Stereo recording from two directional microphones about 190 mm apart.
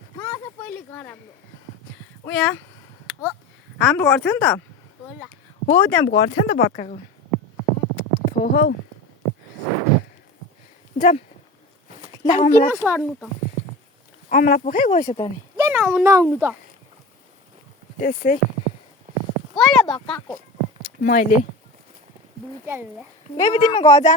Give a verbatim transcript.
ऊ यहाँ हाम्रो घर थियो नि त हो त्यहाँ घर थियो नि त भत्काको हो हौ जाम ला अमला सर्नु त अमला पोखै गएछ त नि के नआउनु त त्यसै कसले भत्काको मैले बेबी तिमी घर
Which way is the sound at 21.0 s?
45° left (ahead or behind).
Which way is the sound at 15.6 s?
10° right (ahead or behind).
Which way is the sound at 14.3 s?
45° left (ahead or behind).